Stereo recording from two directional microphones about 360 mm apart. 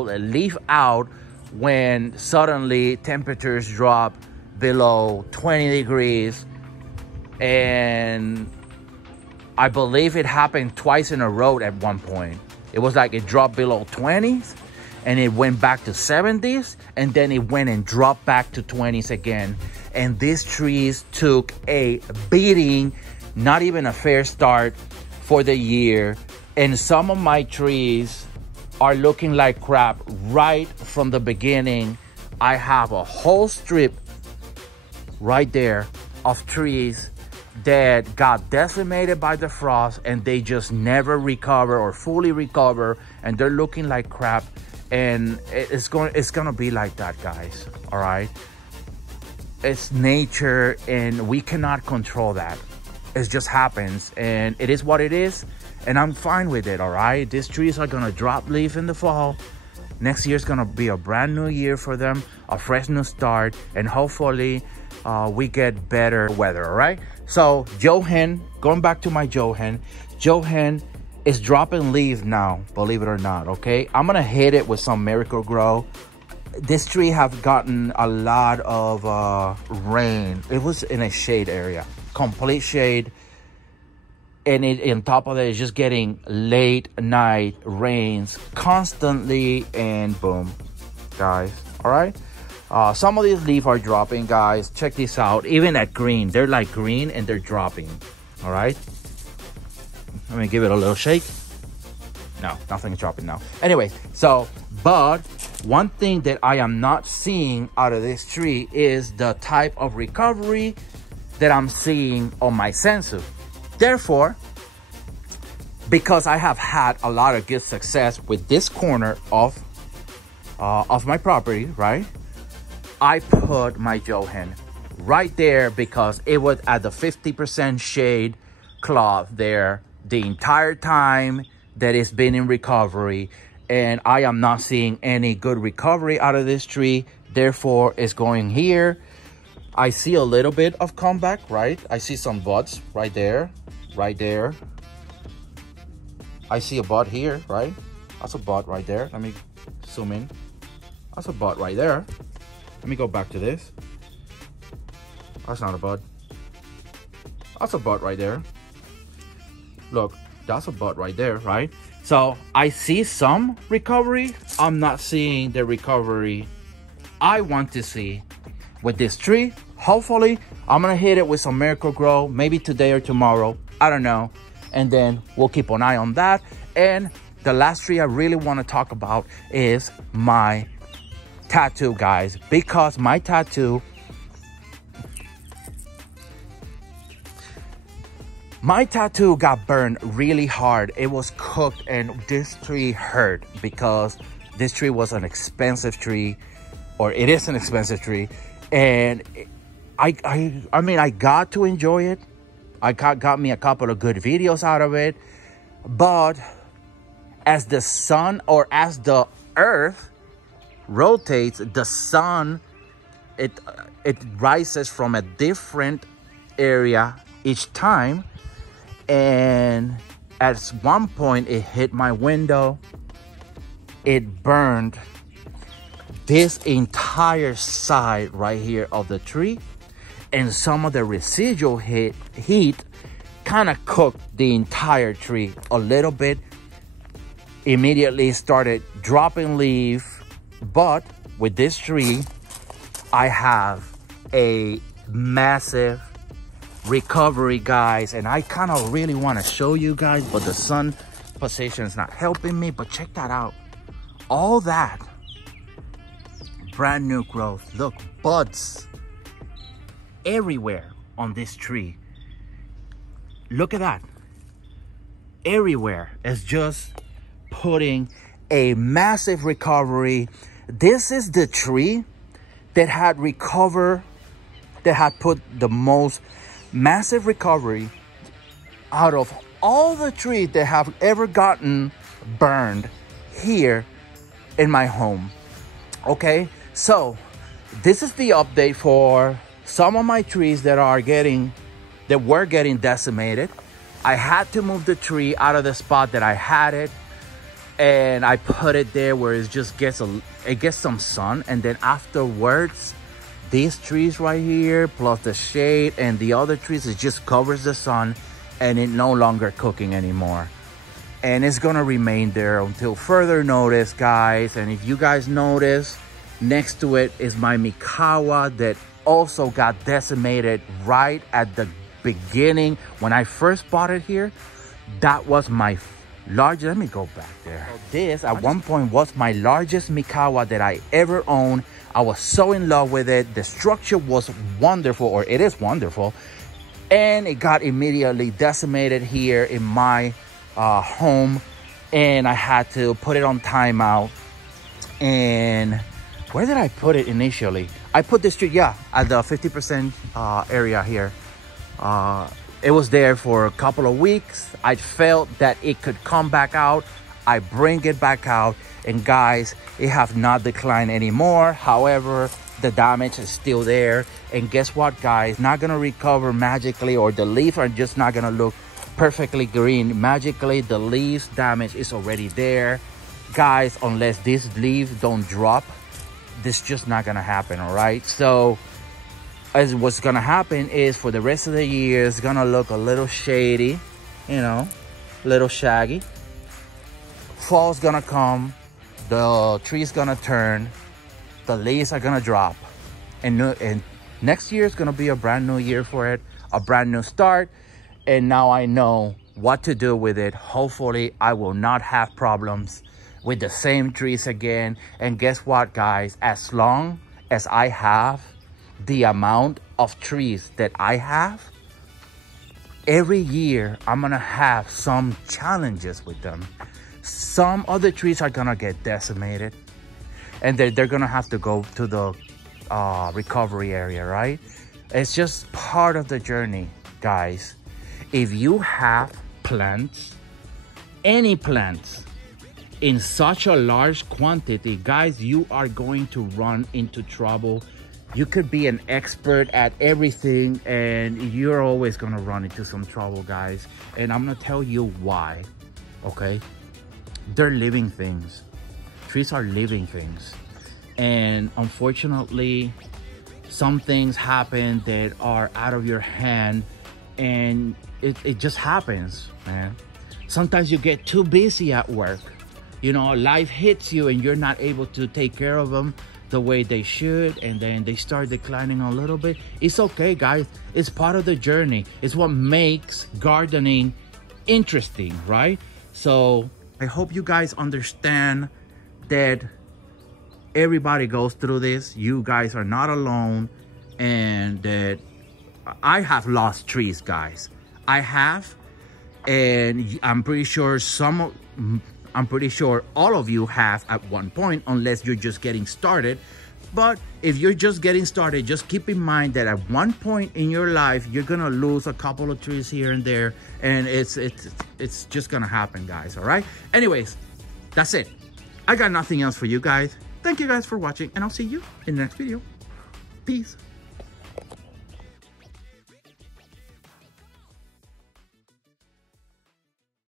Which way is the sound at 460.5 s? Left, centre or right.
Centre.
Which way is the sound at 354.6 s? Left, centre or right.
Centre.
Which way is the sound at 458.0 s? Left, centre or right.
Centre.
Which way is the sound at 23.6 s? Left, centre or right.
Centre.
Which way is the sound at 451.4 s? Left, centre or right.
Right.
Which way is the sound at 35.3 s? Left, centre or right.
Centre.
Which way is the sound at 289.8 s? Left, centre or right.
Centre.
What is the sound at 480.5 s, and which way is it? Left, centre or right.
Speech, centre.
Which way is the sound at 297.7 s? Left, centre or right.
Centre.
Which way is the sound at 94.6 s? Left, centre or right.
Centre.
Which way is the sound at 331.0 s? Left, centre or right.
Centre.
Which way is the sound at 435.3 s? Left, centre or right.
Right.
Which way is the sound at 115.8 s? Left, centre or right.
Centre.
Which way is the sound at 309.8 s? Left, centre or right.
Left.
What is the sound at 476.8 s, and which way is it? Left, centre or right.
Speech, centre.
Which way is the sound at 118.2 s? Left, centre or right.
Centre.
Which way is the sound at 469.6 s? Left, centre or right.
Centre.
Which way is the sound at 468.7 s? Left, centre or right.
Right.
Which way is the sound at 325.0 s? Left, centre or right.
Centre.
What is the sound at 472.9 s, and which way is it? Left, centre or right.
Speech, centre.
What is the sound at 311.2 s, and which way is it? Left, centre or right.
Speech, centre.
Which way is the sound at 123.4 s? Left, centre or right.
Centre.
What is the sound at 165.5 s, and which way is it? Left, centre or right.
Speech, centre.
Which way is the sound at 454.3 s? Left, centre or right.
Centre.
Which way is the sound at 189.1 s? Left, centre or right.
Centre.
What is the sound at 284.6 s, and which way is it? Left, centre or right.
Speech, centre.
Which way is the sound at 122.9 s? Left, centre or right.
Centre.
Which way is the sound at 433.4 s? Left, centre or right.
Centre.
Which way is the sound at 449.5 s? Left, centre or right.
Centre.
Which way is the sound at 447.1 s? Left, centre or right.
Centre.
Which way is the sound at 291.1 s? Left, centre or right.
Centre.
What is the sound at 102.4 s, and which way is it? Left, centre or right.
Speech, centre.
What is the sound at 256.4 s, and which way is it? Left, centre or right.
Speech, centre.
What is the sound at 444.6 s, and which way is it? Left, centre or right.
Speech, centre.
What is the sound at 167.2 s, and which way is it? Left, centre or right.
Speech, centre.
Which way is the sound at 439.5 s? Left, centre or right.
Centre.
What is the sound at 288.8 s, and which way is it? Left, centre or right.
Speech, left.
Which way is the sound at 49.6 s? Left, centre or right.
Centre.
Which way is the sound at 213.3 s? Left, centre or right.
Centre.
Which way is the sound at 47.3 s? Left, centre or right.
Centre.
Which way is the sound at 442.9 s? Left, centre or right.
Right.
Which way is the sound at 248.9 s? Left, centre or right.
Centre.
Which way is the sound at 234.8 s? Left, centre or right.
Centre.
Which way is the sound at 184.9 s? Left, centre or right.
Centre.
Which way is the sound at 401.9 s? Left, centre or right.
Centre.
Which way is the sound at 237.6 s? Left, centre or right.
Centre.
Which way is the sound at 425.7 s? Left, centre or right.
Centre.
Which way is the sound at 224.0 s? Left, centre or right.
Centre.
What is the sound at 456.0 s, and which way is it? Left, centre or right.
Speech, centre.